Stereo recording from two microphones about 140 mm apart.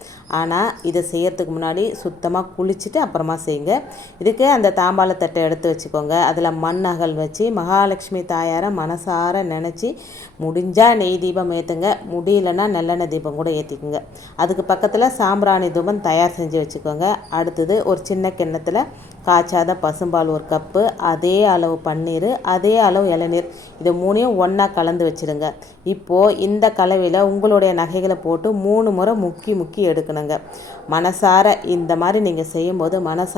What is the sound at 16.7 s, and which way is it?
A woman's voice, 25° left (ahead or behind).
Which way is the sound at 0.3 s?
20° left (ahead or behind).